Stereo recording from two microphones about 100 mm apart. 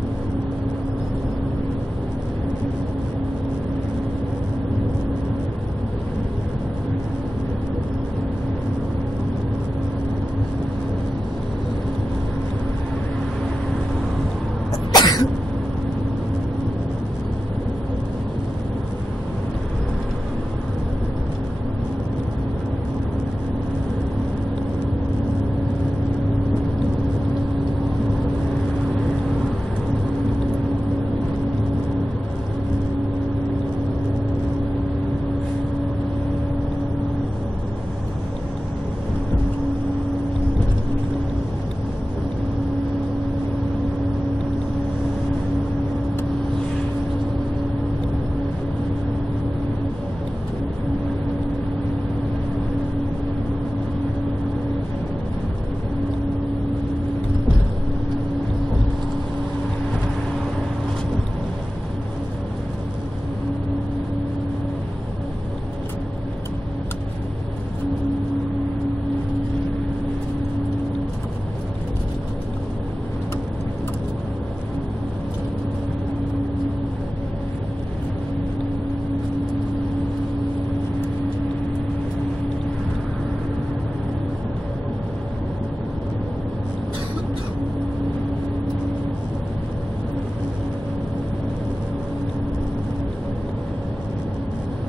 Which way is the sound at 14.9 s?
40° left (ahead or behind).